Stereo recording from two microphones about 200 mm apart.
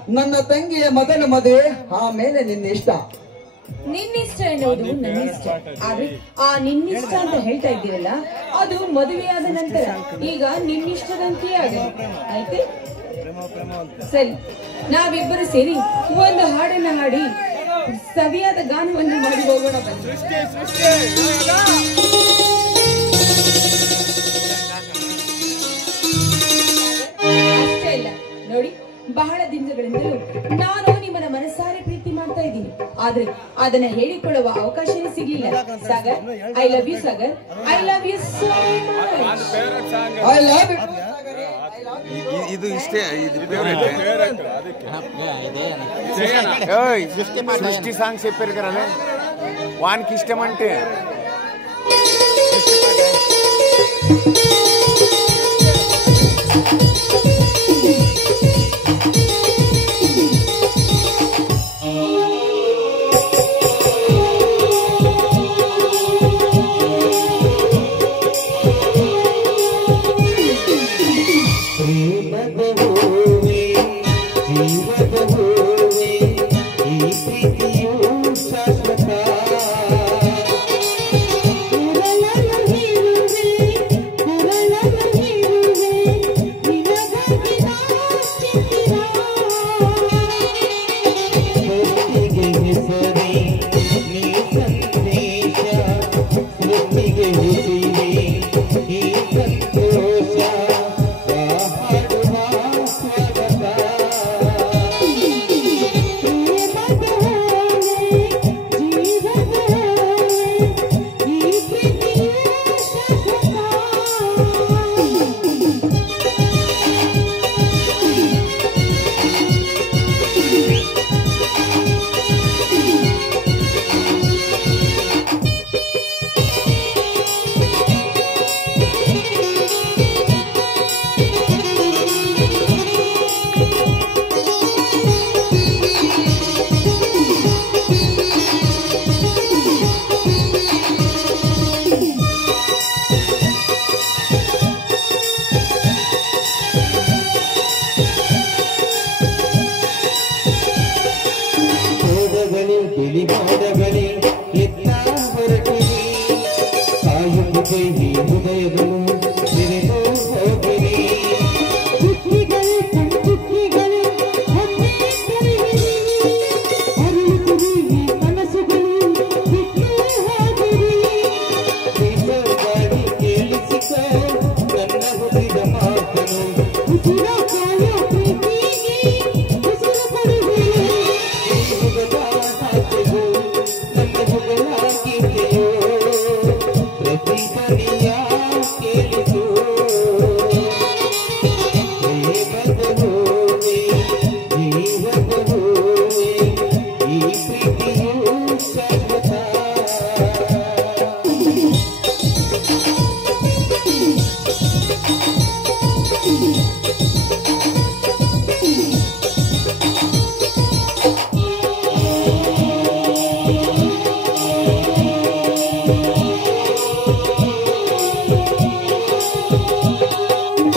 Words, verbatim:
ನನ್ನ ತಂಗಿಯ ಮೊದಲ ಮದುವೆ, ಆಮೇಲೆ ನಿನ್ನ ಇಷ್ಟ. ನಿನ್ನಿಷ್ಟ ಎನ್ನುವುದು ನನ್ನ ಇಷ್ಟ. ಆದ್ರೆ ಆ ನಿನ್ನಿಷ್ಟ ಅಂತ ಹೇಳ್ತಾ ಇದ್ದೀರಲ್ಲ, ಅದು ಮದುವೆಯಾದ ನಂತರ. ಈಗ ನಿನ್ನಿಷ್ಟದಂತೆಯೇ ಆಗುತ್ತೆ, ಆಯ್ತು? ಸರಿ, ನಾವಿಬ್ಬರು ಸೇರಿ ಒಂದು ಹಾಡನ್ನ ಹಾಡಿ ಸವಿಯಾದ ಗಾನವನ್ನು ಮಾಡಿ ಹೋಗೋಣ ಬನ್ನಿ. ಅಷ್ಟೇ ಇಲ್ಲ ನೋಡಿ, ಬಹಳ ದಿನಗಳಿಂದಲೂ ನಾನು ನಿಮ್ಮನ್ನ ಮನಸಾರೆ ಪ್ರೀತಿ ಮಾಡ್ತಾ ಇದ್ದೀನಿ. ಆದ್ರೆ ಅದನ್ನ ಹೇಳಿಕೊಳ್ಳುವ ಅವಕಾಶವೇ ಸಿಗ್ಲಿಲ್ಲ. Sagar, I love you Sagar, I love you so much. I love you. ಇದು ಇಷ್ಟೇ, ಇದು ಫೇವರೇಟ್. ఓయ్ సృష్టి సాంగ్స్ చెప్పారు కదా, వానికి ఇష్టం అంటే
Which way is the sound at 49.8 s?
5° left (ahead or behind).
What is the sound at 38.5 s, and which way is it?
Speech, 55° right (ahead or behind).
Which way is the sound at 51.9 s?
30° right (ahead or behind).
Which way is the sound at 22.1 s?
30° right (ahead or behind).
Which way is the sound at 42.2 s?
Centre (ahead or behind).